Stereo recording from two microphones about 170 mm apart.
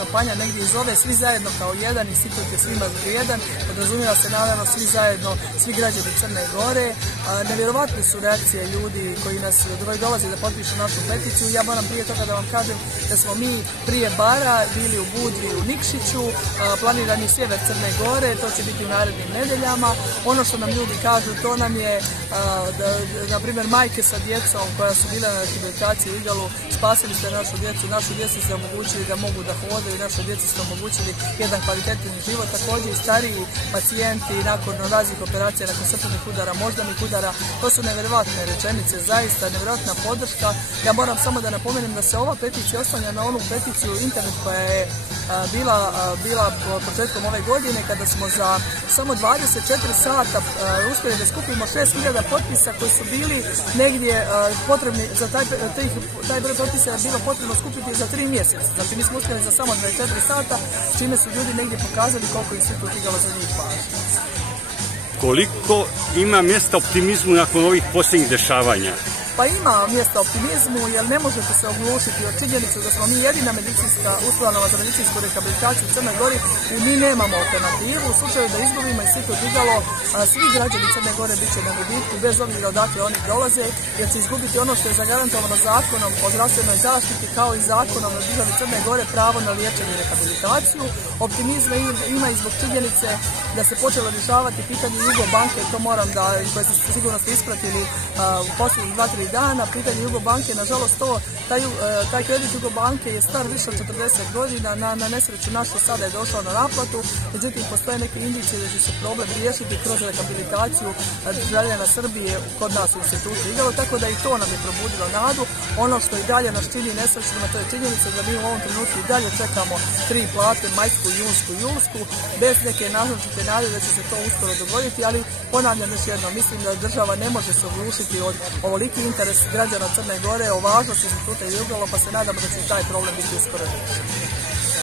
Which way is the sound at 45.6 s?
20° right (ahead or behind).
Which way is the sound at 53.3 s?
20° right (ahead or behind).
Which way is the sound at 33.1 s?
20° right (ahead or behind).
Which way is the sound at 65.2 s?
5° right (ahead or behind).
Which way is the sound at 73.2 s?
20° right (ahead or behind).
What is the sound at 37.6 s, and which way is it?
Speech, 20° right (ahead or behind).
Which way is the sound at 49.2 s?
20° right (ahead or behind).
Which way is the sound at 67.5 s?
5° right (ahead or behind).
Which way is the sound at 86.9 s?
20° right (ahead or behind).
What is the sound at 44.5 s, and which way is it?
Speech, 25° right (ahead or behind).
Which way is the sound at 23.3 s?
20° right (ahead or behind).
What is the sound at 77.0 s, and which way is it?
Speech, 20° right (ahead or behind).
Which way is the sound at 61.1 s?
20° right (ahead or behind).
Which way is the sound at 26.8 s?
20° right (ahead or behind).